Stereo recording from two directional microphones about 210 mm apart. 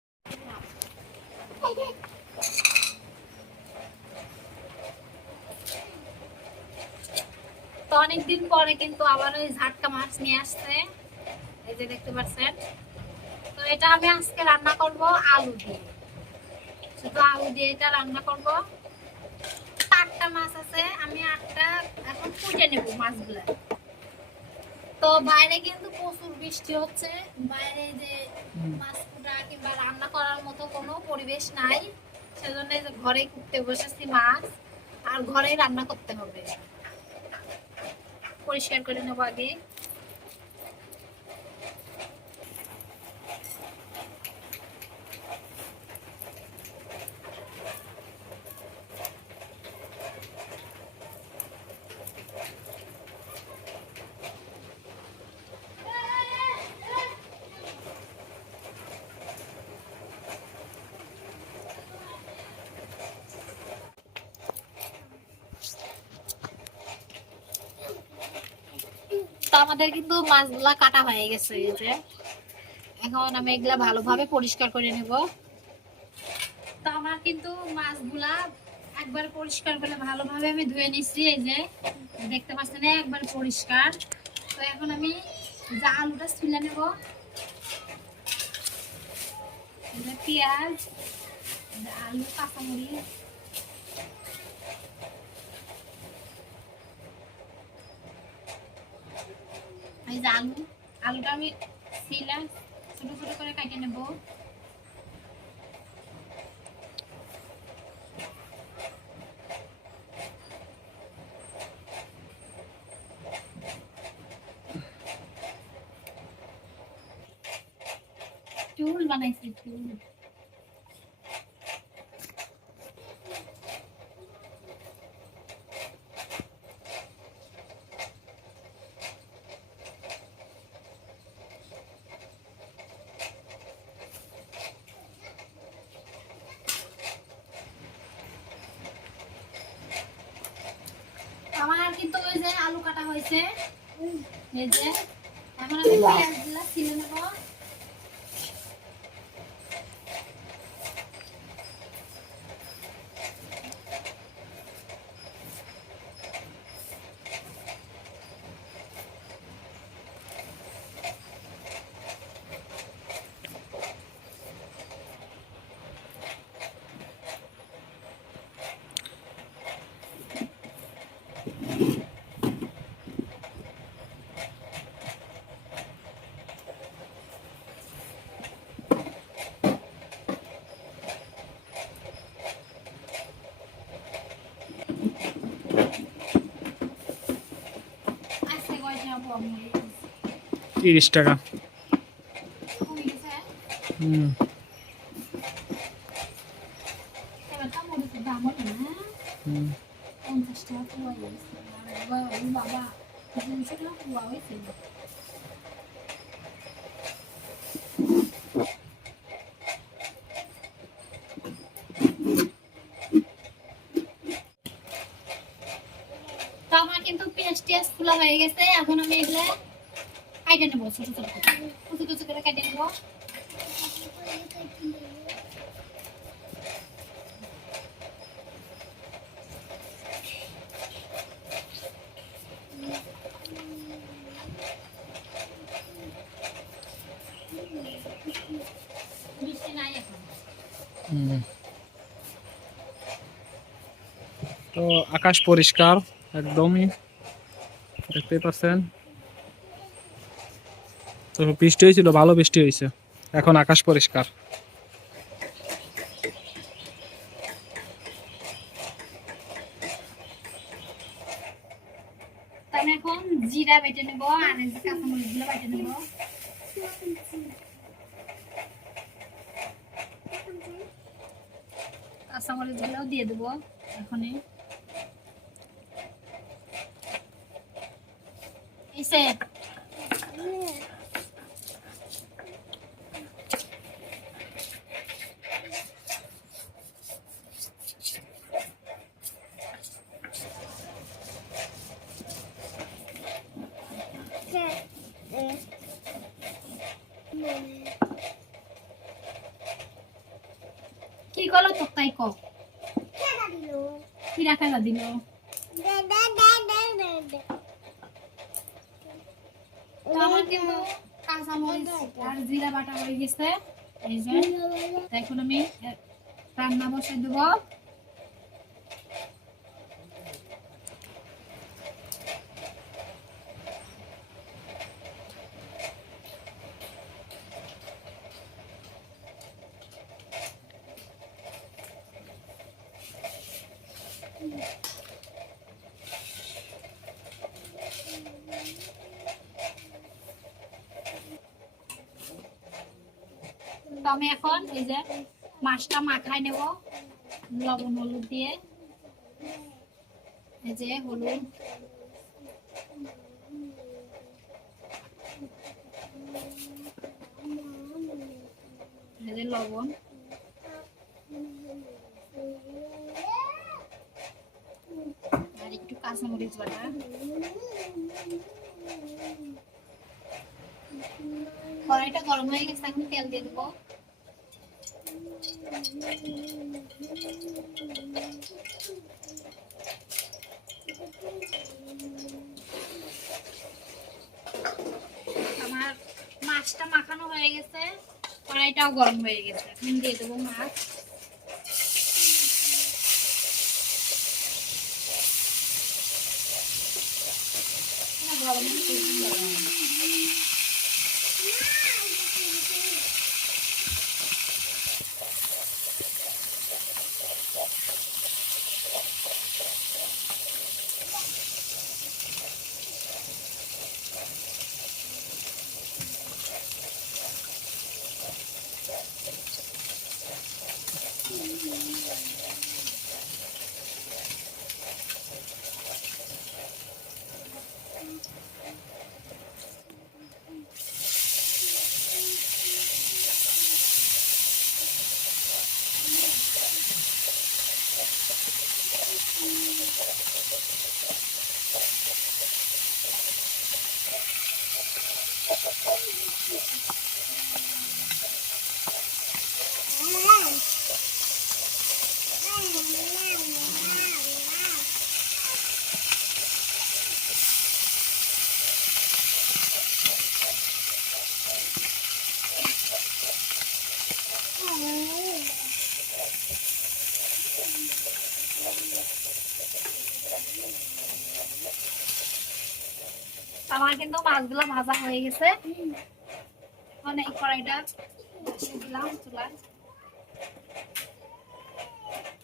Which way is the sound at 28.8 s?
50° right (ahead or behind).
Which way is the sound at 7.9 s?
10° right (ahead or behind).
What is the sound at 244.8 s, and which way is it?
Speech, 5° right (ahead or behind).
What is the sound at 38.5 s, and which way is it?
A woman's voice, 10° right (ahead or behind).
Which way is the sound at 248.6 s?
5° right (ahead or behind).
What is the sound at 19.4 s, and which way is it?
Speech, 10° right (ahead or behind).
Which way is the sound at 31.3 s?
15° right (ahead or behind).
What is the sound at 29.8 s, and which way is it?
A woman's voice, 25° right (ahead or behind).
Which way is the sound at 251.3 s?
10° right (ahead or behind).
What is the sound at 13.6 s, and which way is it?
A woman's voice, 15° right (ahead or behind).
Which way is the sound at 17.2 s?
10° right (ahead or behind).